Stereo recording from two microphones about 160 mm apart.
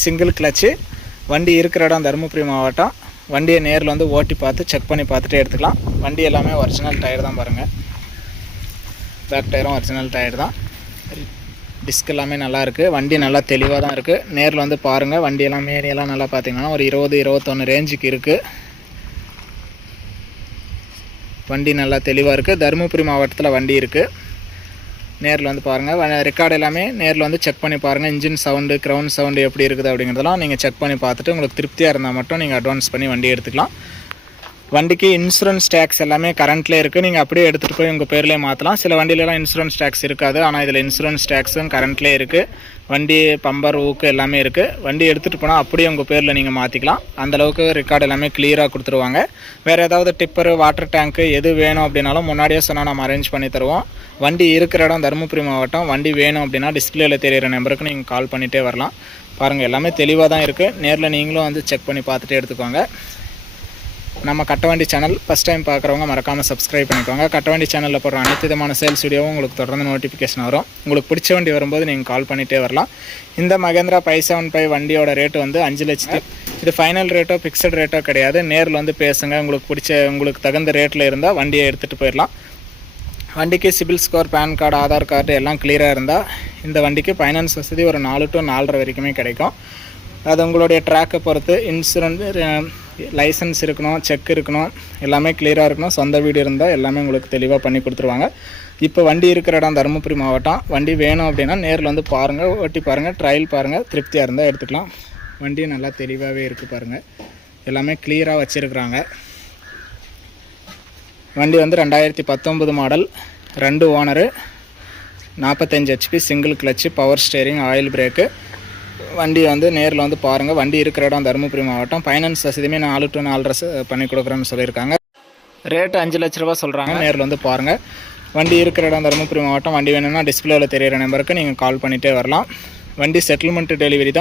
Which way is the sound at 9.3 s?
5° right (ahead or behind).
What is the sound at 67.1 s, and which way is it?
Speech, 5° left (ahead or behind).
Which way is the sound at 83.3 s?
Centre (ahead or behind).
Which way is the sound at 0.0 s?
5° right (ahead or behind).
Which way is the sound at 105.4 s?
60° left (ahead or behind).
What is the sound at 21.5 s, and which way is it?
Speech, centre (ahead or behind).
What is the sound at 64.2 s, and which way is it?
Speech, 5° left (ahead or behind).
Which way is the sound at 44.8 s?
5° left (ahead or behind).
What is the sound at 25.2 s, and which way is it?
Speech, 5° left (ahead or behind).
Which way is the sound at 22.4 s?
Centre (ahead or behind).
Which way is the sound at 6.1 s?
Centre (ahead or behind).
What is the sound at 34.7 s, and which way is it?
Speech, 10° left (ahead or behind).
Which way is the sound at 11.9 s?
Centre (ahead or behind).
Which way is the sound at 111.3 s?
15° left (ahead or behind).